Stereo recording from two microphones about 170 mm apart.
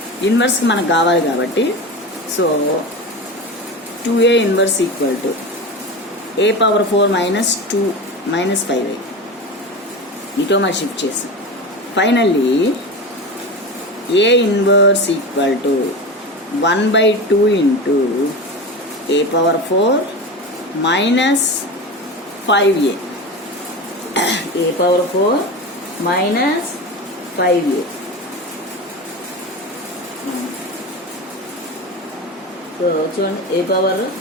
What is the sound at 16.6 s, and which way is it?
Speech, 90° left.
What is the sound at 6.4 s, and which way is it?
Speech, 90° left.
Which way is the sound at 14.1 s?
90° left.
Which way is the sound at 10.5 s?
90° left.